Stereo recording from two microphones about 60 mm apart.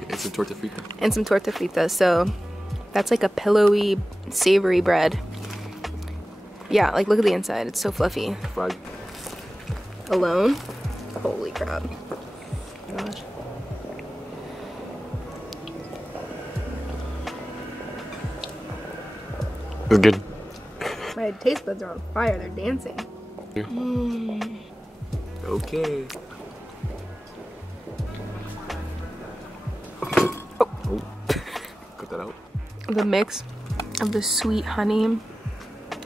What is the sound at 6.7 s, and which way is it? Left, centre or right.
Speech, centre.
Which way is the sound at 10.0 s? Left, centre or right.
Centre.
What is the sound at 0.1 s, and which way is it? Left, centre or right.
Speech, centre.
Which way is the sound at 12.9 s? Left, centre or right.
Centre.